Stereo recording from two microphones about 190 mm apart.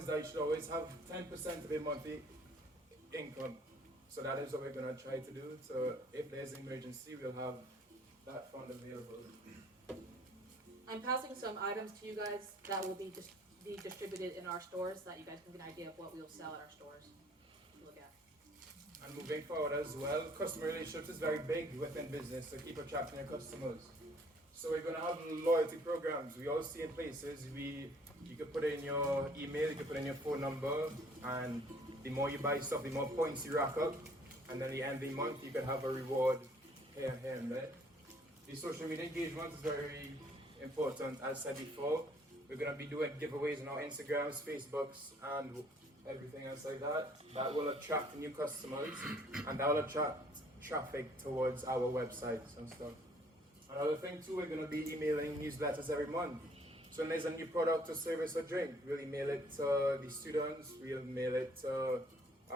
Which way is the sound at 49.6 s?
15° right (ahead or behind).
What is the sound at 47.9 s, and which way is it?
Speech, 15° right (ahead or behind).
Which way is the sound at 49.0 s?
5° right (ahead or behind).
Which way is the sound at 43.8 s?
25° right (ahead or behind).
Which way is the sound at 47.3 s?
30° right (ahead or behind).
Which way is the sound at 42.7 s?
10° right (ahead or behind).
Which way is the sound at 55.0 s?
15° right (ahead or behind).